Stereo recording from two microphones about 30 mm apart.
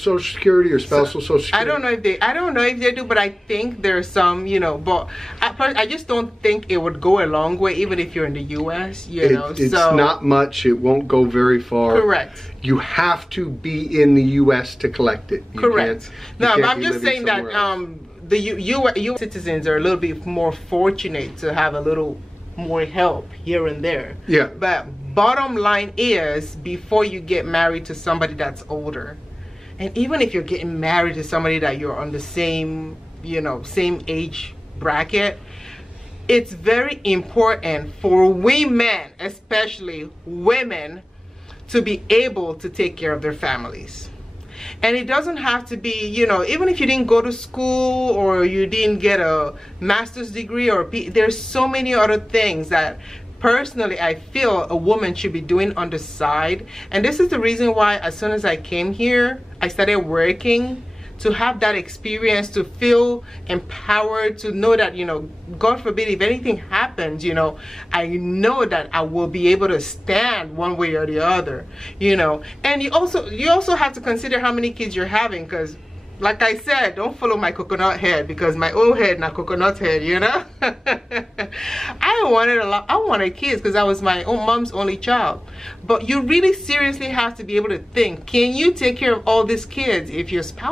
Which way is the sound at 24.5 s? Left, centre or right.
Centre.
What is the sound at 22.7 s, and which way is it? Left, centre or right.
A man's voice, centre.